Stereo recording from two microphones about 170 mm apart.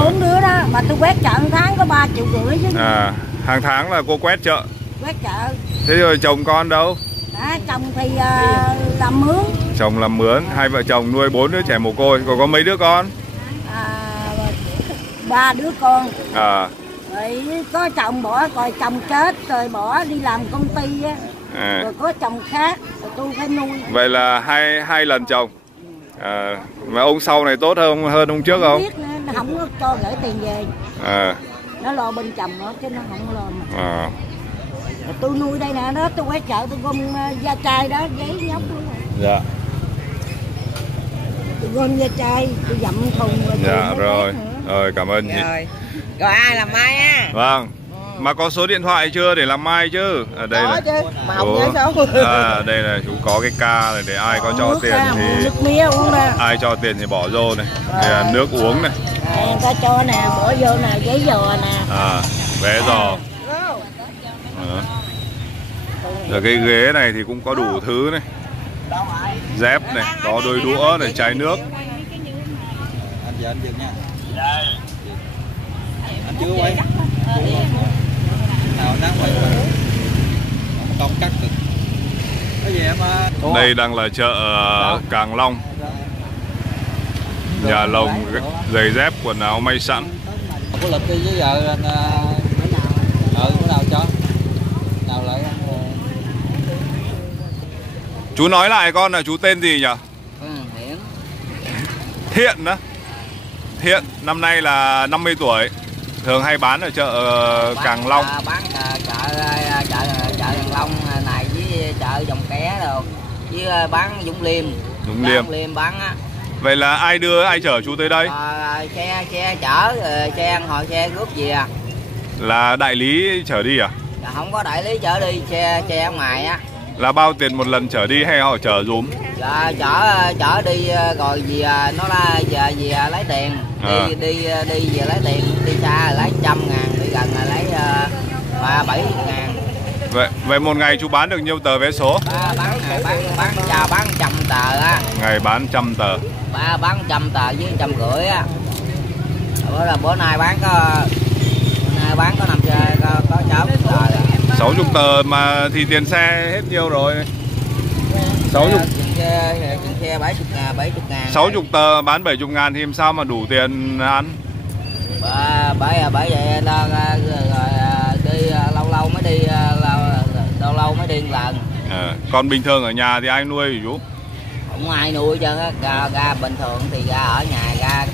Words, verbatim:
Bốn đứa đó, mà tôi quét chợ một tháng có ba triệu rưỡi chứ. À, hàng tháng là cô quét chợ. Quét chợ. Thế rồi chồng con đâu? À, chồng thì uh, làm mướn. Chồng làm mướn, hai vợ chồng nuôi bốn đứa trẻ mồ côi. Còn có mấy đứa con? À, ba đứa con. À. Rồi có chồng bỏ, rồi chồng chết rồi bỏ đi làm công ty á. À. Rồi có chồng khác, rồi tôi phải nuôi. Vậy là hai hai lần chồng. À, mà ông sau này tốt hơn hơn ông trước không? Không biết nữa, nó không có cho gửi tiền về. À. Nó lo bên chồng nó chứ nó không lo mà. À. Tôi nuôi đây nè, đó tôi quét chợ tôi gom da chai đó, giấy nhóc luôn. Dạ. Tôi gom da chai, tôi dặm thùng rồi. Dạ rồi. Rồi cảm ơn chị. Rồi. Rồi ai làm mai á? Vâng. Ừ. Mà có số điện thoại chưa để làm mai chứ? Ở đây có là... chứ, mà không nhớ số. À, đây là chú có cái ca này để ai có cho tiền ra, thì nước mía uống ra. Ai cho tiền thì bỏ vô này. Đây là nước uống này. À, người ta cho nè, bỏ vô nè, giấy giò nè. À, vé giò. À. Rồi cái ghế này thì cũng có đủ thứ này. Dép này, có đôi đũa này, chai nước. Anh giờ anh dừng nha. Anh chưa quay. Nào đang quay. Không cắt được. Cái gì em? Đây đang là chợ Càng Long. Nhà lồng, giày dép, quần áo may sẵn. Có lịch đi chứ giờ anh ừ bữa nào cho. Nào lại anh. Chú nói lại con là chú tên gì nhỉ? Ừ, Thiện. Thiện đó. Thiện, năm nay là năm mươi tuổi. Thường hay bán ở chợ bán, Càng Long. À, bán chợ chợ chợ Càng Long này với chợ Dòng Ké rồi. Với bán Dũng Liêm. Dũng Liêm. Liêm bán á. Vậy là ai đưa ai chở chú tới đây? À, xe xe chở xe ăn hồi xe rước về à. Là đại lý chở đi à? Là không có đại lý chở đi, xe xe ở ngoài á. Là bao tiền một lần chở đi hay họ chở dùm? Dạ chở chở đi rồi về nó là về về lấy tiền. Đi à. đi đi về lấy tiền, đi xa lấy trăm ngàn, đi gần là lấy ba bảy ngàn. Vậy vậy một ngày chú bán được nhiêu tờ vé số? Ba bán ngày bán bán chào bán trăm tờ á. Ngày bán trăm tờ. Ba bán trăm tờ với trăm rưỡi á. Bữa là bữa nay bán có bữa nay bán có năm có có sáu tờ. sáu mươi tờ mà thì tiền xe hết nhiêu rồi? sáu mươi tiền xe tiền xe bảy mươi ngàn, bảy mươi ngàn. sáu mươi tờ bán bảy mươi ngàn thì làm sao mà đủ tiền ăn? Bởi bởi bởi vậy đó, rồi đi lâu lâu mới đi lâu lâu mới đi một lần. À, còn bình thường ở nhà thì ai nuôi chú? Không ai nuôi chứ, gà, gà bình thường thì gà ở nhà gà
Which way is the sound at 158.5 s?
20° left (ahead or behind).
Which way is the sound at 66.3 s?
Centre (ahead or behind).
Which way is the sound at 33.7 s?
5° left (ahead or behind).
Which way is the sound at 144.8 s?
5° left (ahead or behind).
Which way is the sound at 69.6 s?
Centre (ahead or behind).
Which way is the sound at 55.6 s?
30° left (ahead or behind).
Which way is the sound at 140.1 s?
5° left (ahead or behind).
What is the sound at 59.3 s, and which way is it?
Speech, 40° left (ahead or behind).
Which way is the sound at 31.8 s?
10° right (ahead or behind).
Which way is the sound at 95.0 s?
30° right (ahead or behind).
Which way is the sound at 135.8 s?
10° left (ahead or behind).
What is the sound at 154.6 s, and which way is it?
Speech, 5° left (ahead or behind).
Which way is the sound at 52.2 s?
Centre (ahead or behind).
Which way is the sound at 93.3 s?
30° right (ahead or behind).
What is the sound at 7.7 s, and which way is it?
Speech, 10° right (ahead or behind).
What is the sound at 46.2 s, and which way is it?
Speech, 65° left (ahead or behind).